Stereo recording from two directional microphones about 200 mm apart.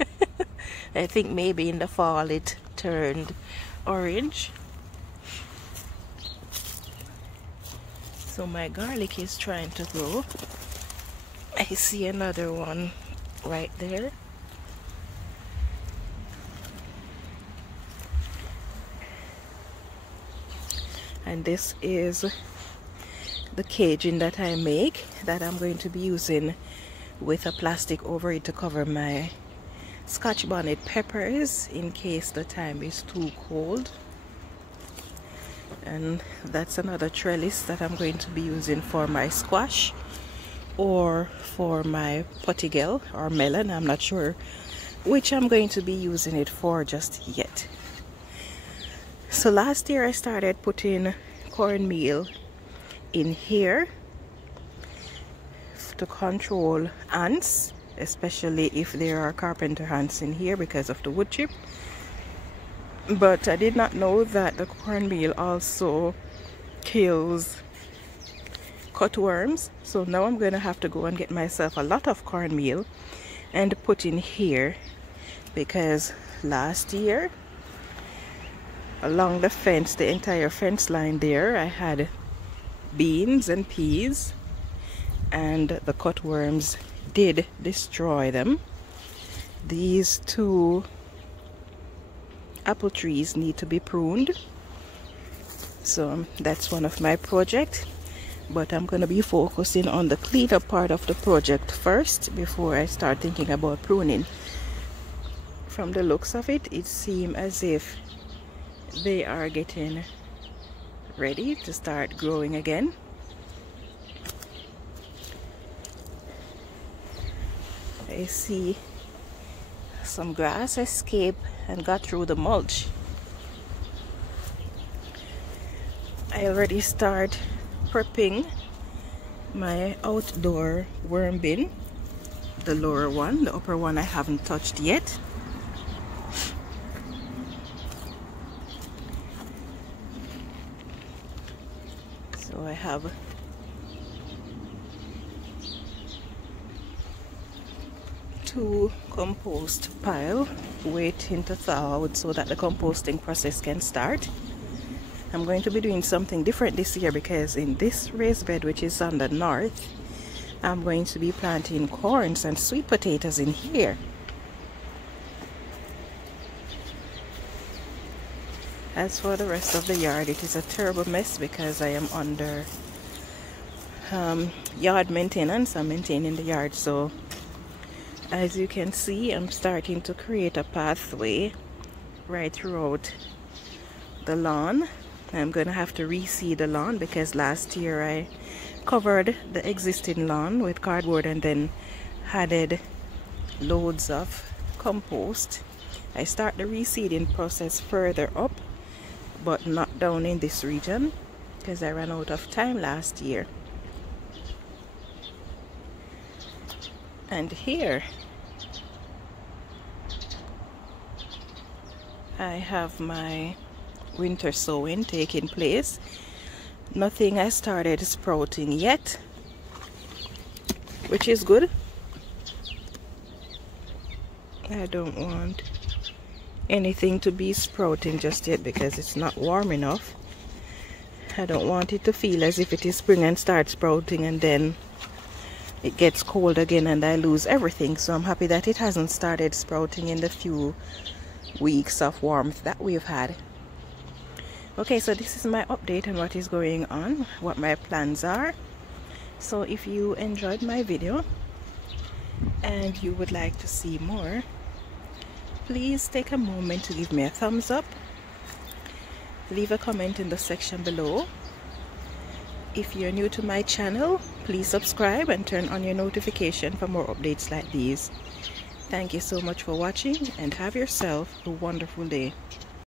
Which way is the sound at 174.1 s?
5° right (ahead or behind).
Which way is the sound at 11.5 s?
5° left (ahead or behind).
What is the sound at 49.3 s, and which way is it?
Speech, 10° right (ahead or behind).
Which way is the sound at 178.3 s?
Centre (ahead or behind).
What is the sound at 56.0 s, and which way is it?
Speech, 15° right (ahead or behind).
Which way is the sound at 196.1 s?
10° right (ahead or behind).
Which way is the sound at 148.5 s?
Centre (ahead or behind).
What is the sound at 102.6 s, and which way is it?
Speech, 15° right (ahead or behind).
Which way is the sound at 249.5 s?
10° left (ahead or behind).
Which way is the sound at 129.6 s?
5° left (ahead or behind).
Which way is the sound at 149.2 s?
Centre (ahead or behind).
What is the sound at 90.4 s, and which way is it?
Speech, 10° left (ahead or behind).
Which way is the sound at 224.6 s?
Centre (ahead or behind).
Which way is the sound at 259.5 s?
Centre (ahead or behind).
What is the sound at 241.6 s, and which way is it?
Speech, 15° right (ahead or behind).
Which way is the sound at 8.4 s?
5° left (ahead or behind).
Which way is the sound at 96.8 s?
5° right (ahead or behind).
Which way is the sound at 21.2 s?
Centre (ahead or behind).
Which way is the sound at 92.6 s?
5° right (ahead or behind).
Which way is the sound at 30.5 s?
10° right (ahead or behind).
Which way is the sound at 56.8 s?
15° right (ahead or behind).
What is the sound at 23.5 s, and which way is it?
Speech, 5° right (ahead or behind).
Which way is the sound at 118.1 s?
5° right (ahead or behind).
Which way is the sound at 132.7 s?
Centre (ahead or behind).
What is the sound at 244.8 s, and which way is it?
Speech, 5° right (ahead or behind).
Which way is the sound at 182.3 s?
5° right (ahead or behind).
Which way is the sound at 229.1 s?
10° left (ahead or behind).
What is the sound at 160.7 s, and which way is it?
Speech, 15° right (ahead or behind).